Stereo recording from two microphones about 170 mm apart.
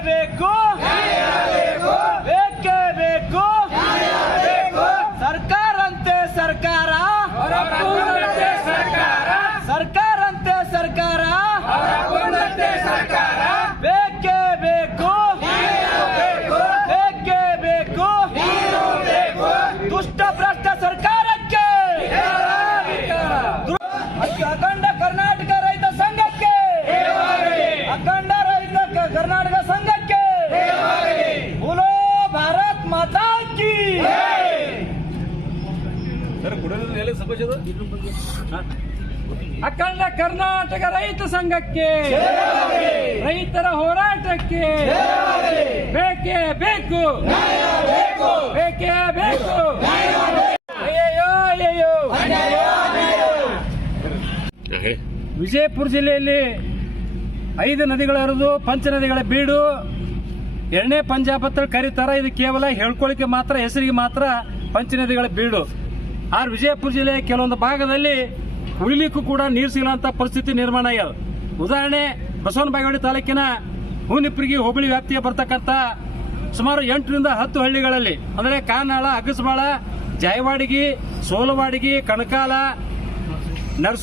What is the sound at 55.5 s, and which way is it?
Speech, 15° right (ahead or behind).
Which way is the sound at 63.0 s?
20° right (ahead or behind).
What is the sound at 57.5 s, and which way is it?
Speech, 15° right (ahead or behind).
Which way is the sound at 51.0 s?
10° right (ahead or behind).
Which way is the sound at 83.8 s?
15° right (ahead or behind).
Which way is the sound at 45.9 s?
10° left (ahead or behind).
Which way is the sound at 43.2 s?
5° right (ahead or behind).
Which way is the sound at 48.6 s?
10° right (ahead or behind).